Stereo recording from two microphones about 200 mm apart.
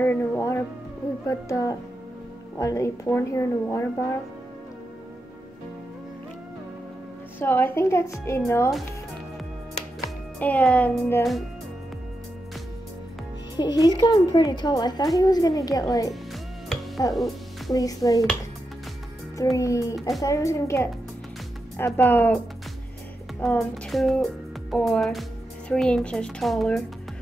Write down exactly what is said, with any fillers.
in the water. We put the what they pour in here in the water bottle. So I think that's enough. And uh, he, he's gotten pretty tall. I thought he was gonna get like at least like three. I thought he was gonna get about um, two or three inches taller.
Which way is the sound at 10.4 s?
5° left (ahead or behind).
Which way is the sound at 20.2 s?
15° left (ahead or behind).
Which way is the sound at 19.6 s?
15° left (ahead or behind).